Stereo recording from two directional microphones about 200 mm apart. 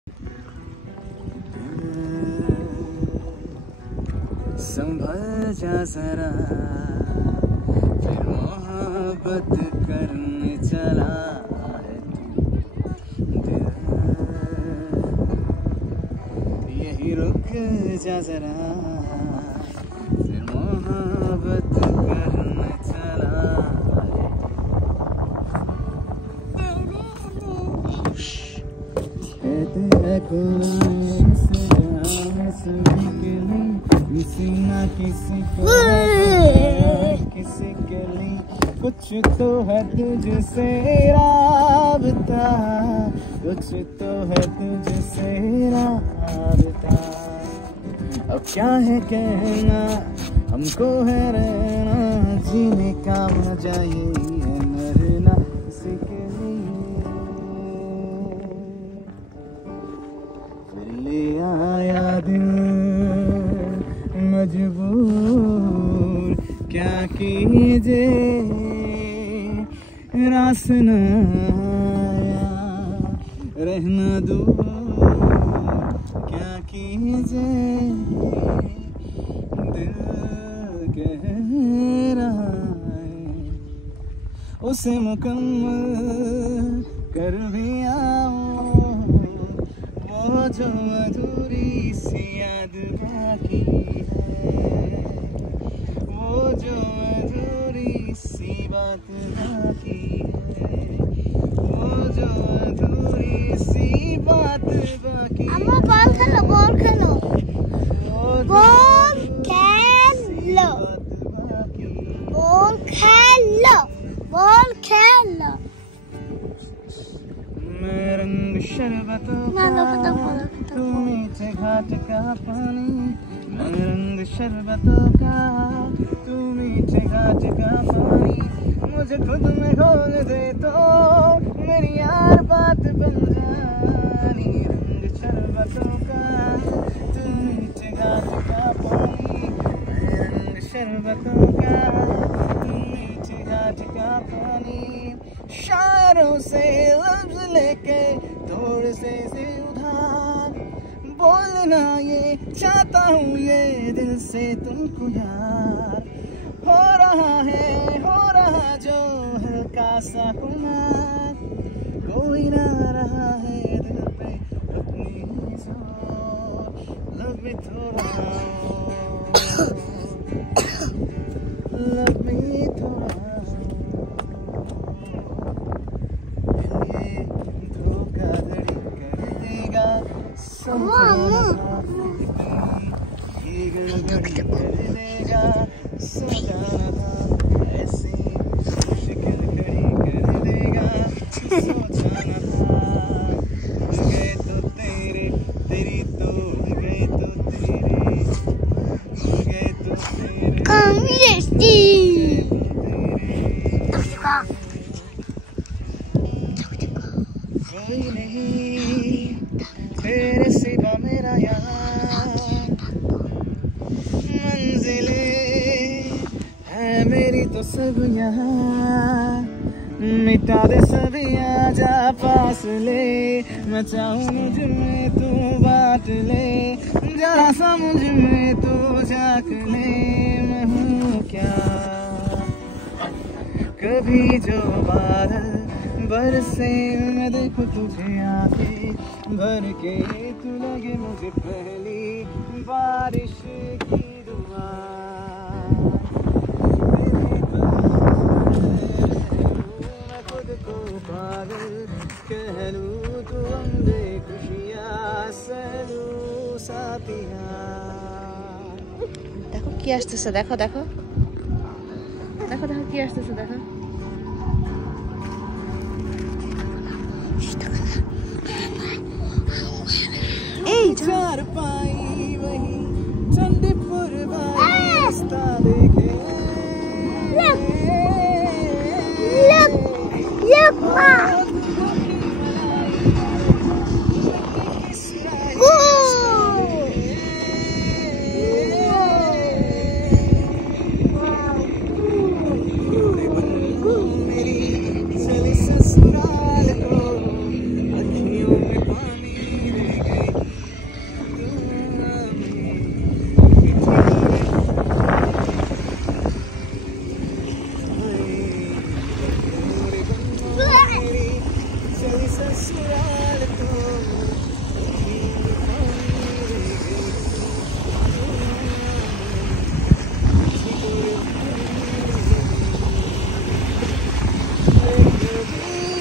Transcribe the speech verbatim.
संभल जा जरा फिर मोहब्बत करने चला है तू यही रुक जा जरा फिर मोहब्बत करने चला है किसी ना किसी को किसी के लिए कुछ तो है तुझसे राबता कुछ तो है तुझसे राबता अब क्या है कहना हमको है रहना जीने का मजा यही है मरना किसी के लिए फिर ले आया दिल मजबूर क्या कीजिए रास न आया रहना दूर क्या कीजिए दिल कह रहा है उसे मुकम्मल कर भी आओ वो जो अधूरी सी याद बाकी है वो जो अधूरी सी बात बाकी है वो जो अधूरी सी बात बाकी अम्मा बॉल खेलो बॉल खेलो बॉल खेलो बॉल खेलो बॉल खेलो मैं रंग शरबतों का तू मीठे घाट का पानी मैं रंग शरबतों का तू मीठे घाट का पानी मुझे खुद में घोल दे तो मेरी यार बात बन जानी रंग शरबतों का तू मीठे घाट का पानी मैं रंग शरबतों का तू मीठे घाट का पानी शायरों से लफ्ज लेके थोड़े से से उधार बोलना ये चाहता हूँ ये दिल से तुमको यार हो रहा है हो रहा जो हल्का सा खुमार कोई ना रहा है दिल पे अपनी Love me थोड़ा, love me थोड़ा, ये धोखाधड़ी कर देगा समझाना, ये गड़बड़ी कर देगा समझाना, ऐसी मुश्किल घड़ी कर देगा सोचाना था। उड़ गए तो तेरे तेरी तो उड़ गए तो तेरे उड़ गए तो तेरे कांग्रेसी कोई नहीं तेरे सिवा मेरा यहाँ, मंजिले है मेरी तो सब यहाँ, मिटा दे सभी आजा पास ले, मैं चाहूँ मुझ में तू बांट ले, जरा सा मुझ में तू झाँक ले, मैं हूँ क्या कभी जो बादल बरसे मैं देखूं तुझे आके भर के, तू लगे मुझे पहली बारिश की दुआ, मैं खुद को पागल कह लूं, तू हमदे खुशियाँ सहलूं साथिया। देखो কি আসছে, দেখো দেখো দেখো দেখো কি আসছে, দেখো चार पाई वही चंडीपुर रास्ता देखे,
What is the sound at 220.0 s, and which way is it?
Speech, 15° right (ahead or behind).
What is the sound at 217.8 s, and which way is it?
Music, 25° right (ahead or behind).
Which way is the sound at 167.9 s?
25° right (ahead or behind).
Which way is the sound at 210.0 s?
45° right (ahead or behind).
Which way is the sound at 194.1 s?
45° right (ahead or behind).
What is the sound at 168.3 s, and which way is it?
Music, 50° right (ahead or behind).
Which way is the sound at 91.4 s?
50° right (ahead or behind).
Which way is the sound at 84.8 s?
Centre (ahead or behind).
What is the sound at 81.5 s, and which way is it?
Music, 30° right (ahead or behind).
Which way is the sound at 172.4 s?
55° right (ahead or behind).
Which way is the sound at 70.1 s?
15° right (ahead or behind).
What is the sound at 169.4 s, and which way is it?
Cough, 30° right (ahead or behind).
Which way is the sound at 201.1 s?
25° right (ahead or behind).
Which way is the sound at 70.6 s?
15° right (ahead or behind).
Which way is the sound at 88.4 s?
55° right (ahead or behind).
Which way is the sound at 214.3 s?
40° right (ahead or behind).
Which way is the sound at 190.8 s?
45° right (ahead or behind).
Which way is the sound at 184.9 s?
45° right (ahead or behind).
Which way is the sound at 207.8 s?
40° right (ahead or behind).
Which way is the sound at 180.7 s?
20° right (ahead or behind).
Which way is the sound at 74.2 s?
Centre (ahead or behind).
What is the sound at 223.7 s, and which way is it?
Music, 25° left (ahead or behind).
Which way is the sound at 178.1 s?
30° right (ahead or behind).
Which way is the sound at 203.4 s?
Centre (ahead or behind).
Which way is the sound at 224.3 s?
40° left (ahead or behind).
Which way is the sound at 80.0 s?
5° left (ahead or behind).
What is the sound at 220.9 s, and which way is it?
Music, 15° right (ahead or behind).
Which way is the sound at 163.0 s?
60° right (ahead or behind).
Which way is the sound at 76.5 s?
30° right (ahead or behind).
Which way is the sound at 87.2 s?
30° right (ahead or behind).